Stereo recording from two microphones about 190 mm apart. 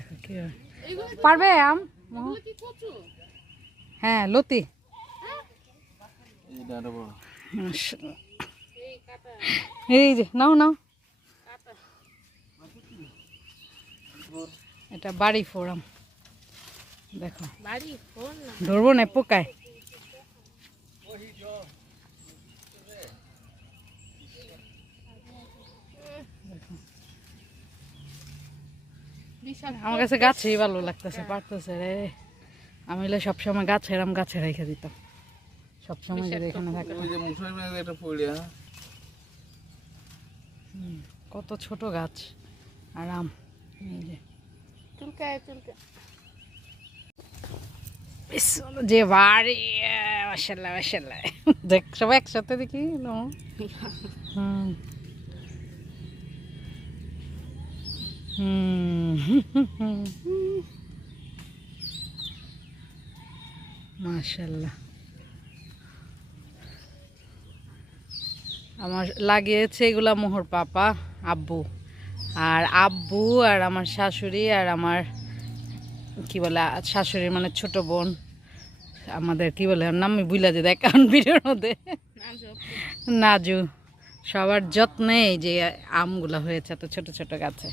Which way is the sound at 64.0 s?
Centre (ahead or behind).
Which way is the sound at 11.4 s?
20° left (ahead or behind).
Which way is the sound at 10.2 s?
30° left (ahead or behind).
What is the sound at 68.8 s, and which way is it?
Speech, centre (ahead or behind).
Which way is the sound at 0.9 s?
20° right (ahead or behind).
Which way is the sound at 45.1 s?
15° right (ahead or behind).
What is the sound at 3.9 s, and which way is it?
A woman's voice, 15° right (ahead or behind).